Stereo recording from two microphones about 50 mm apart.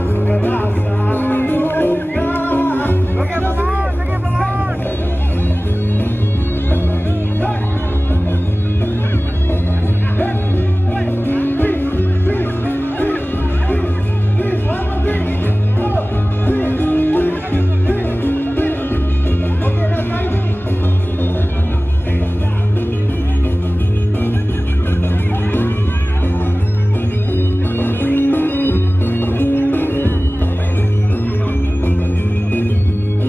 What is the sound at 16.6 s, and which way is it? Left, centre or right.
Music, left.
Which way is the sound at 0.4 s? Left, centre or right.
Left.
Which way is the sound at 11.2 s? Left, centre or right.
Left.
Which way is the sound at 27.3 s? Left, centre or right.
Left.